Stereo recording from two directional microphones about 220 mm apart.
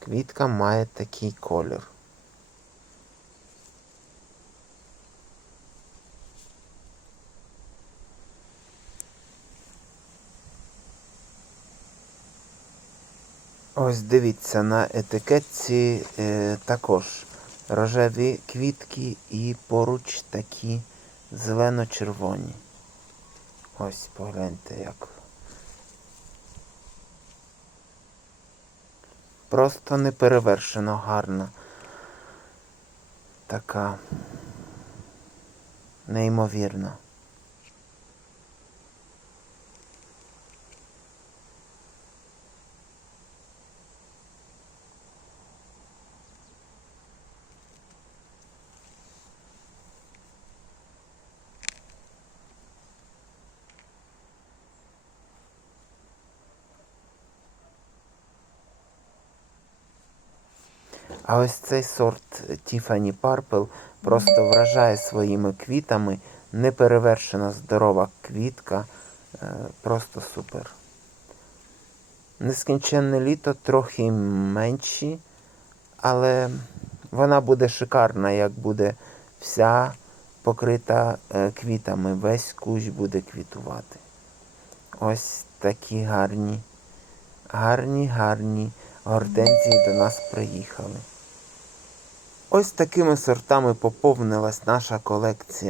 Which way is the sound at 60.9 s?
10° right (ahead or behind).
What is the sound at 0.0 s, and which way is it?
Speech, 15° right (ahead or behind).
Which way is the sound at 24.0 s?
10° right (ahead or behind).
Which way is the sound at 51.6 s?
50° left (ahead or behind).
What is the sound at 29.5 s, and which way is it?
Speech, 5° right (ahead or behind).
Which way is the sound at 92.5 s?
10° right (ahead or behind).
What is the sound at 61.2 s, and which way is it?
Speech, 5° right (ahead or behind).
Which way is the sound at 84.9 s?
Centre (ahead or behind).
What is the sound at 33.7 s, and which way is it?
Speech, 5° right (ahead or behind).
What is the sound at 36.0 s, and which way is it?
Speech, 5° right (ahead or behind).